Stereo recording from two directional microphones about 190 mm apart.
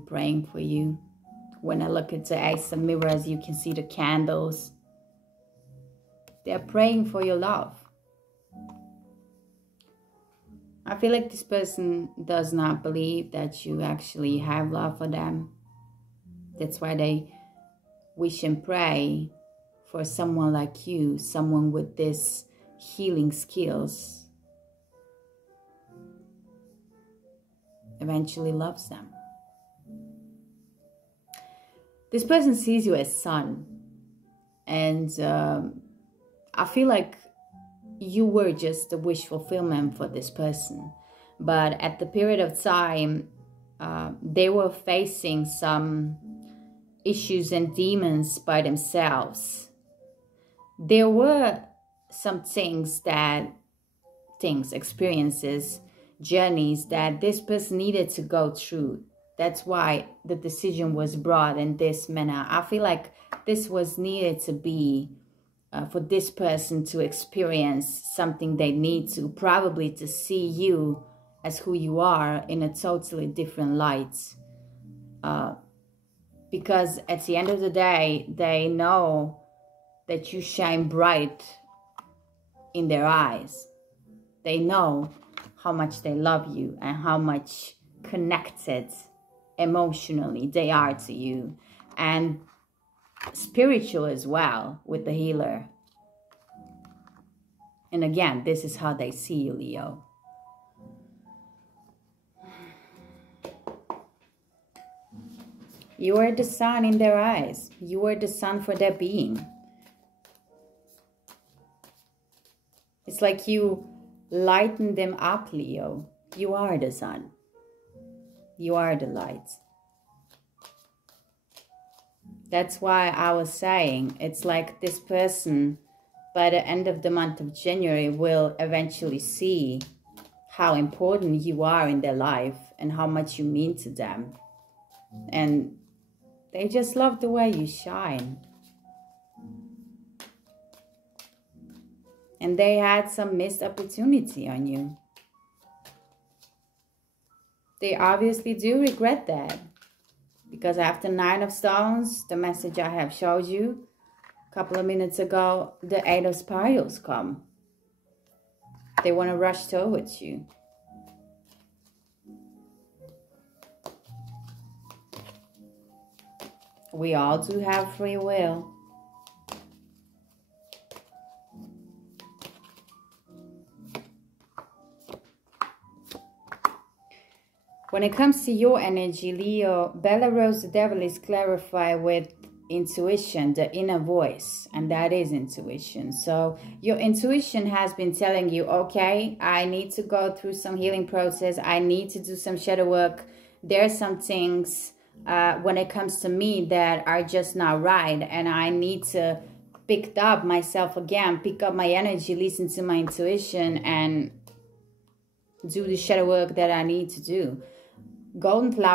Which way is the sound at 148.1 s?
10° left (ahead or behind).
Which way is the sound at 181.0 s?
40° right (ahead or behind).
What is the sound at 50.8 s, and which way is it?
Speech, 10° left (ahead or behind).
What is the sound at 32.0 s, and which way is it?
Speech, 10° left (ahead or behind).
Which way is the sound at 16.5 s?
10° left (ahead or behind).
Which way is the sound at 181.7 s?
10° left (ahead or behind).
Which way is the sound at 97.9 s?
10° left (ahead or behind).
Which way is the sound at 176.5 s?
15° right (ahead or behind).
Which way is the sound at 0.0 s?
10° left (ahead or behind).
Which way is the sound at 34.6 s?
10° left (ahead or behind).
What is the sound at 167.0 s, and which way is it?
Speech, 10° left (ahead or behind).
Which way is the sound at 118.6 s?
10° left (ahead or behind).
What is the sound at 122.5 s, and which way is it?
Speech, 10° left (ahead or behind).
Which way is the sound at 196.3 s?
10° left (ahead or behind).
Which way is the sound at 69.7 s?
10° left (ahead or behind).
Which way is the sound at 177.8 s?
10° left (ahead or behind).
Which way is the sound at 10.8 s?
10° left (ahead or behind).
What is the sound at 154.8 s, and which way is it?
Speech, 10° left (ahead or behind).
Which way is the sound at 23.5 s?
10° left (ahead or behind).